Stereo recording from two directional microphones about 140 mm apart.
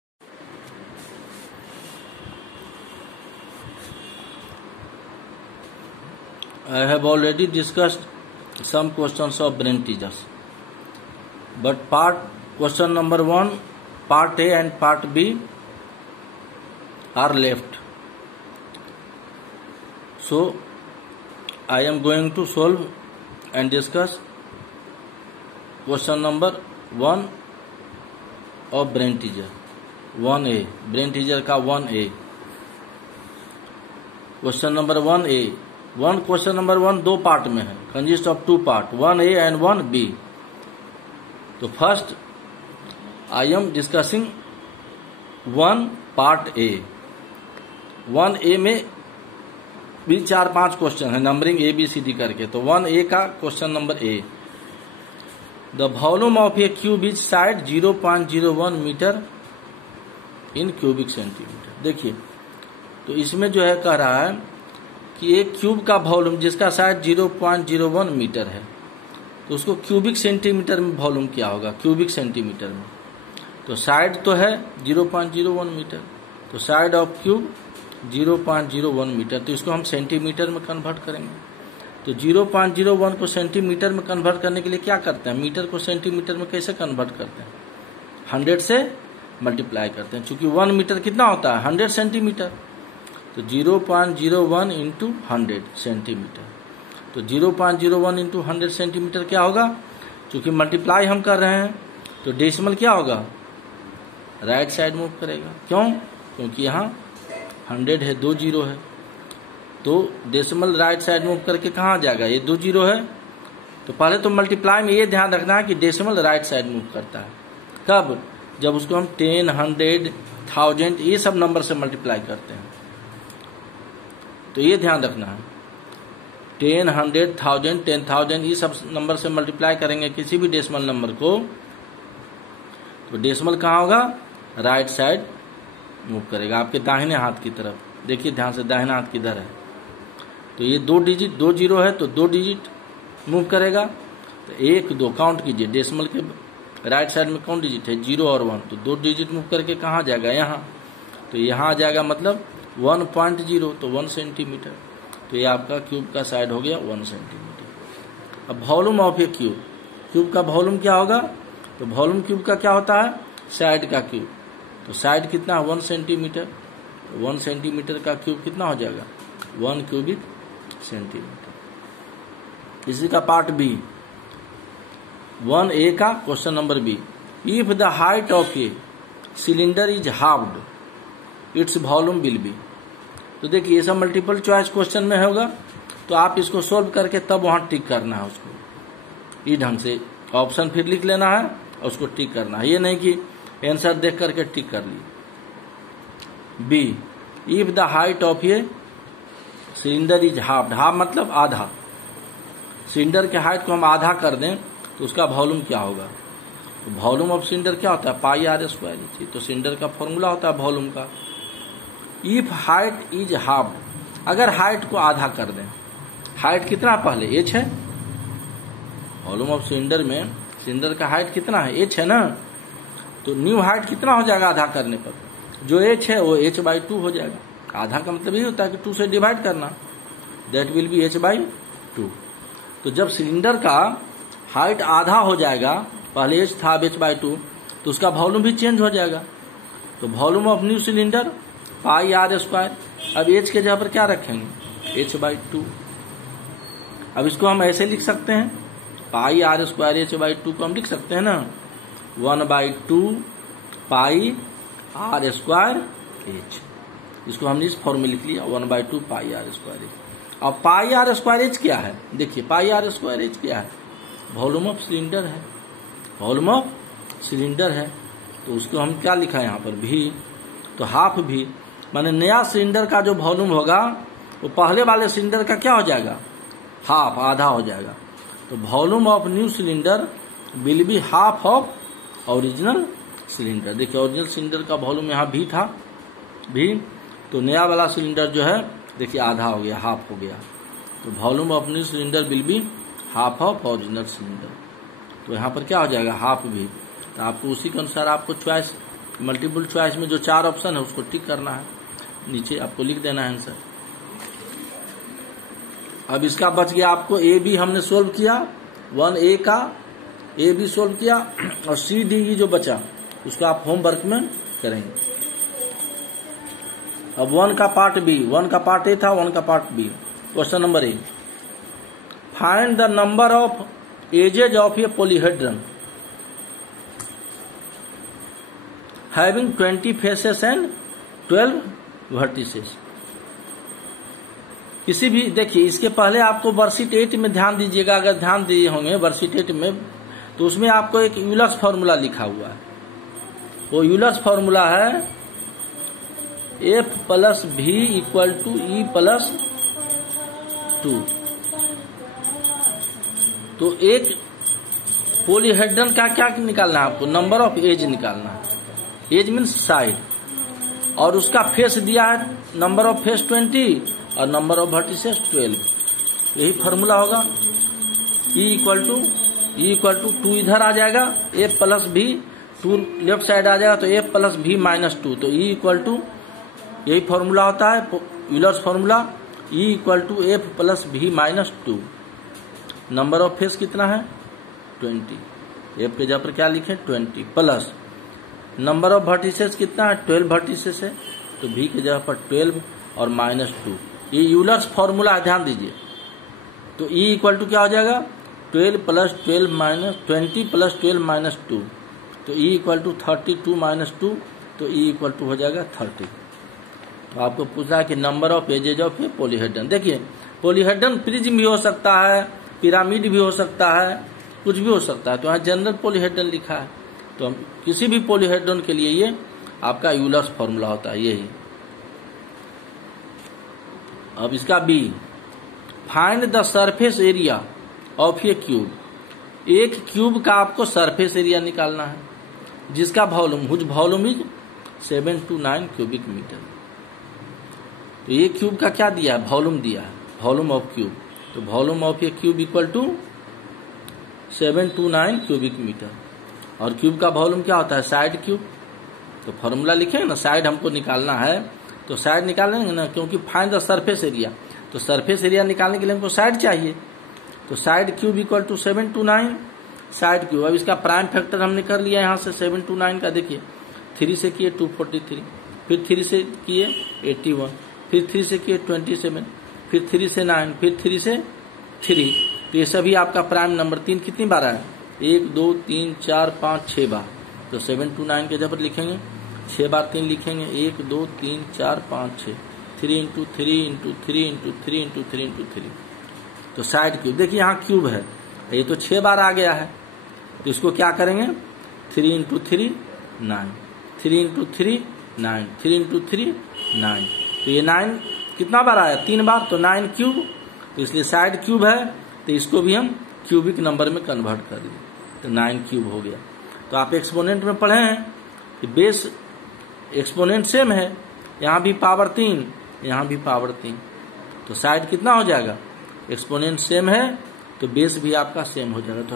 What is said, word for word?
I have already discussed some questions of brain teasers, but part question number one, part A and part B are left. So I am going to solve and discuss question number one of brain teaser, one A, brain teaser का one A. Question number one A. One question number one दो part में है, consist of two part, one A and one B. तो first I am discussing one part A. One ए में भी चार पांच question है, numbering A B C D करके. तो वन ए का question number A, the volume of A cube is side zero point zero one metre in cubic centimetre. देखिए तो इसमें जो है कह रहा है कि एक क्यूब का वॉल्यूम जिसका side zero point zero one metre है, तो उसको क्यूबिक सेंटीमीटर में वॉल्यूम क्या होगा, क्यूबिक सेंटीमीटर में. तो साइड तो है zero point zero one metre, तो side of cube zero point zero one metre, तो इसको हम सेंटीमीटर में कन्वर्ट करेंगे. तो जीरो पॉइंट जीरो वन को सेंटीमीटर में कन्वर्ट करने के लिए क्या करते हैं, मीटर को सेंटीमीटर में कैसे कन्वर्ट करते हैं, हंड्रेड से मल्टीप्लाई करते हैं. चूंकि वन मीटर कितना होता है, हंड्रेड सेंटीमीटर. तो zero point zero one into hundred centimetre. तो zero point zero one into hundred centimetre क्या होगा, क्योंकि मल्टीप्लाई हम कर रहे हैं तो डेसिमल क्या होगा, राइट साइड मूव करेगा. क्यों, क्योंकि यहाँ हंड्रेड है, दो जीरो है, तो डेसिमल राइट साइड मूव करके कहाँ जाएगा, ये दो जीरो है. तो पहले तो मल्टीप्लाई में ये ध्यान रखना है कि डेसिमल राइट साइड मूव करता है. कब, जब उसको हम टेन, हंड्रेड, थाउजेंड ये सब नंबर से मल्टीप्लाई करते हैं. तो ये ध्यान रखना है, ten, hundred, thousand, ten thousand ये सब नंबर से मल्टीप्लाई करेंगे किसी भी डेसिमल नंबर को, तो डेसिमल कहाँ होगा, राइट साइड मूव करेगा, आपके दाहिने हाथ की तरफ. देखिए ध्यान से, दाहिना हाथ किधर है, तो ये दो डिजिट, दो जीरो है तो दो डिजिट मूव करेगा. तो एक दो काउंट कीजिए, डेसिमल के राइट साइड में कौन डिजिट है, जीरो और वन, तो दो डिजिट मूव करके कहाँ जाएगा, यहाँ. तो यहाँ आ जाएगा मतलब वन पॉइंट जीरो, तो वन सेंटीमीटर. तो ये आपका क्यूब का साइड हो गया वन सेंटीमीटर. अब volume of A cube, cube का वॉल्यूम क्या होगा, तो वॉल्यूम क्यूब का क्या होता है, साइड का क्यूब. तो साइड कितना है, वन सेंटीमीटर. तो वन सेंटीमीटर का क्यूब कितना हो जाएगा, वन क्यूबिक सेंटीमीटर. इसी का पार्ट बी, वन ए का question number B. If the height of a cylinder is halved its volume will be. तो देखिए ये सब मल्टीपल चॉइस क्वेश्चन में होगा, तो आप इसको सोल्व करके तब वहां टिक करना है उसको. ये ढंग से ऑप्शन फिर लिख लेना है और उसको टिक करना है, ये नहीं कि आंसर देख करके टिक कर लिए. B, if the height of a cylinder is half, half मतलब आधा, सिलेंडर के हाइट को हम आधा कर दें तो उसका वॉल्यूम क्या होगा. तो वॉल्यूम ऑफ सिलेंडर क्या होता है, पाई आर स्क्वायर. तो सिलेंडर का फॉर्मूला होता है वॉल्यूम का. इफ हाइट इज हाफ, अगर हाइट को आधा कर दें, हाइट कितना पहले, एच है, वॉल्यूम ऑफ सिलेंडर में सिलेंडर का हाइट कितना है, एच है ना. तो न्यू हाइट कितना हो जाएगा आधा करने पर, जो एच है वो एच बाई टू हो जाएगा. आधा का मतलब ये होता है कि टू से डिवाइड करना, that will be H by two. तो जब सिलेंडर का हाइट आधा हो जाएगा, पहले एच था एच बाई टू, तो उसका वॉल्यूम भी चेंज हो जाएगा. तो volume of new cylinder pi are square. अब एच के जगह पर क्या रखेंगे, एच बाई टू. अब इसको हम ऐसे लिख सकते हैं, पाई are square H by two को हम लिख सकते हैं ना, one by two pi are square H. इसको हमने इस फॉर्म में लिख लिया, one by two pi are square H. अब पाई आर स्क्वायर एच क्या है, देखिए पाई आर स्क्वायर एच क्या है, वॉल्यूम ऑफ सिलेंडर है. वॉल्यूम ऑफ सिलेंडर है, तो उसको हम क्या लिखा है यहाँ पर भी, तो हाफ भी, माने नया सिलेंडर का जो वॉल्यूम होगा वो पहले वाले सिलेंडर का क्या हो जाएगा, हाफ, आधा हो जाएगा। तो volume of new cylinder will be half of original cylinder. देखिए ओरिजिनल सिलेंडर का वॉल्यूम यहाँ भी था, भी, तो नया वाला सिलेंडर जो है देखिए आधा हो गया, हाफ हो गया। तो volume of new cylinder will be half of original cylinder. तो यहाँ पर क्या हो जाएगा, हाफ भी। तो आपको उसी के अनुसार आपको चॉइस, मल्टीपल चॉइस में जो चार ऑप्शन है उसको टिक करना है, नीचे आपको लिख देना है आंसर। अब इसका बच गया आपको ए बी हमने सोल्व किया, वन ए का ए बी सोल्व किया, और सी डी जो बचा उसको आप होमवर्क में करेंगे। अब वन का पार्ट बी, वन का पार्ट ए था, वन का part B. Question number A, find the number of edges of A polyhedron having twenty faces and twelve vertices. किसी भी, देखिए इसके पहले आपको वर्कशीट एट में ध्यान दीजिएगा, अगर ध्यान दिए होंगे वर्कशीट एट में, तो उसमें आपको एक यूलर्स फॉर्मूला लिखा हुआ है। वो यूलर्स फॉर्मूला है एफ प्लस भी equal to E plus two. तो एक पॉलीहेड्रन का क्या निकालना है आपको, नंबर ऑफ एज निकालना है, एज मीन्स साइड, और उसका फेस दिया है, नंबर ऑफ फेस ट्वेंटी और नंबर ऑफ वर्टिसेस ट्वेल्व। यही फॉर्मूला होगा, E equal to E equal to to इधर आ जाएगा, एफ प्लस भी, टू लेफ्ट साइड आ जाएगा, तो एफ प्लस भी माइनस टू। तो ई इक्वल टू, यही फॉर्मूला होता है Euler's formula, E equal to F plus भी minus two. Number of face कितना है, ट्वेंटी, एफ के जगह पर क्या लिखे twenty, plus number of vertices कितना है, ट्वेल्व वर्टिसेस है, तो भी के जगह पर ट्वेल्व और माइनस टू। ये यूलर्स फॉर्मूला, ध्यान दीजिए। तो ई इक्वल टू क्या हो जाएगा, twelve plus twelve minus twenty plus twelve minus two, तो E equal to thirty two minus two, तो ई इक्वल टू हो जाएगा थर्टी। तो आपको पूछा है कि number of edges of A polyhedron. देखिए पॉलीहेड्रन प्रिज्म भी हो सकता है, पिरामिड भी हो सकता है, कुछ भी हो सकता है। तो यहाँ जनरल पॉलीहेड्रन लिखा है, तो हम किसी भी पॉलीहेड्रन के लिए ये आपका यूलर्स फॉर्मूला होता है यही। अब इसका B, find the surface area of A cube. एक क्यूब का आपको सरफेस एरिया निकालना है जिसका volume, whose volume is seven to nine cubic metre. तो ये क्यूब का क्या दिया है, वॉल्यूम दिया है, वॉल्यूम ऑफ क्यूब। तो volume of A cube equal to seven to nine cubic metre, और क्यूब का वॉल्यूम क्या होता है, साइड क्यूब। तो फॉर्मूला लिखेंगे ना, साइड हमको निकालना है, तो साइड निकालेंगे ना, क्योंकि फाइंड द सरफेस एरिया, तो सरफेस एरिया निकालने के लिए हमको साइड चाहिए। तो side cube equal to seven to nine, side cube. अब इसका प्राइम फैक्टर हमने कर लिया यहाँ से सेवन टू नाइन का, देखिए थ्री से किए टू फोर्टी थ्री, फिर थ्री से किए एट्टी वन, फिर थ्री से किए ट्वेंटी सेवन, फिर थ्री से नाइन, फिर थ्री से थ्री। तो ये सभी आपका प्राइम नंबर तीन कितनी बार है, एक दो तीन चार पाँच छः बार। तो सेवन टू नाइन के जब लिखेंगे छः बार तीन लिखेंगे, एक दो तीन चार पाँच छः, three into three into three into three into three into three. तो साइड क्यूब, देखिए यहाँ क्यूब है, ये तो छः बार आ गया है, तो इसको क्या करेंगे, three into three nine, three into three nine, three into three nine. तो ये नाइन कितना बार आया, तीन बार, तो नाइन क्यूब। तो इसलिए साइड क्यूब है, तो इसको भी हम क्यूबिक नंबर में कन्वर्ट कर लिए, तो नाइन क्यूब हो गया। तो आप एक्सपोनेंट में पढ़े हैं कि बेस एक्सपोनेंट सेम है, यहाँ भी पावर तीन, यहाँ भी पावर तीन, तो साइड कितना हो जाएगा, एक्सपोनेंट सेम है तो बेस भी आपका सेम हो जाएगा। तो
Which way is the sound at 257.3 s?
15° left (ahead or behind).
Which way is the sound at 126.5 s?
10° left (ahead or behind).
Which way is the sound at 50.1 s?
15° left (ahead or behind).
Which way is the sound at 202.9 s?
10° left (ahead or behind).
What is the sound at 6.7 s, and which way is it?
A man's voice, 15° left (ahead or behind).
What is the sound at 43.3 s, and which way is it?
A man's voice, 10° left (ahead or behind).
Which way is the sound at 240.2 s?
15° left (ahead or behind).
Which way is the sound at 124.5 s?
10° left (ahead or behind).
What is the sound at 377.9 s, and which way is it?
Speech, 15° left (ahead or behind).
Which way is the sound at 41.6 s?
10° left (ahead or behind).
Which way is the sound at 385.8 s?
15° left (ahead or behind).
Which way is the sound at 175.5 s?
15° left (ahead or behind).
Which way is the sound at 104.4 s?
10° left (ahead or behind).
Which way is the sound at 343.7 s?
10° left (ahead or behind).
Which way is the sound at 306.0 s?
15° left (ahead or behind).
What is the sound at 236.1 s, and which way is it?
A man's voice, 15° left (ahead or behind).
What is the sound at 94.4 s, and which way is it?
A man's voice, 10° left (ahead or behind).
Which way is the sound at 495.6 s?
15° left (ahead or behind).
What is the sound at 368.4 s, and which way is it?
A man's voice, 15° left (ahead or behind).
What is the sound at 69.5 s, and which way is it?
A man's voice, 5° left (ahead or behind).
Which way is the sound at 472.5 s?
10° left (ahead or behind).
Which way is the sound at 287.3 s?
15° left (ahead or behind).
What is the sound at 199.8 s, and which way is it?
A man's voice, 10° left (ahead or behind).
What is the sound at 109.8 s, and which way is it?
A man's voice, 10° left (ahead or behind).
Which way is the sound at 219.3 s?
15° left (ahead or behind).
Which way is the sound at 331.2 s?
15° left (ahead or behind).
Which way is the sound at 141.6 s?
10° left (ahead or behind).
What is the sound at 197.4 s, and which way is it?
A man's voice, 15° left (ahead or behind).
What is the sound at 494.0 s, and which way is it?
Speech, 15° left (ahead or behind).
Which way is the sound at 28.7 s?
10° left (ahead or behind).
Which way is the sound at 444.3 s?
15° left (ahead or behind).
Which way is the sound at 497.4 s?
15° left (ahead or behind).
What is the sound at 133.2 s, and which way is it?
A man's voice, 10° left (ahead or behind).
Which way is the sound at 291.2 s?
15° left (ahead or behind).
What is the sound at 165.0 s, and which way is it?
Speech, 15° left (ahead or behind).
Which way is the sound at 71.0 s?
10° left (ahead or behind).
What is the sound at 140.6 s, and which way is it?
A man's voice, 10° left (ahead or behind).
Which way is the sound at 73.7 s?
10° left (ahead or behind).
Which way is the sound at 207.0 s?
15° left (ahead or behind).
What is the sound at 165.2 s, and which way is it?
A man's voice, 15° left (ahead or behind).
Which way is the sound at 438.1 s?
10° left (ahead or behind).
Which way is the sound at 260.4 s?
15° left (ahead or behind).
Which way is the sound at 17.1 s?
15° left (ahead or behind).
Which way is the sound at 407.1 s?
15° left (ahead or behind).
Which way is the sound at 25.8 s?
10° left (ahead or behind).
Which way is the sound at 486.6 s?
15° left (ahead or behind).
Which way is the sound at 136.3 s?
10° left (ahead or behind).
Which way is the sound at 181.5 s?
15° left (ahead or behind).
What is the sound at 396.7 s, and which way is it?
Speech, 15° left (ahead or behind).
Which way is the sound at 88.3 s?
15° left (ahead or behind).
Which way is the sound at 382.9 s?
15° left (ahead or behind).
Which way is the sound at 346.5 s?
15° left (ahead or behind).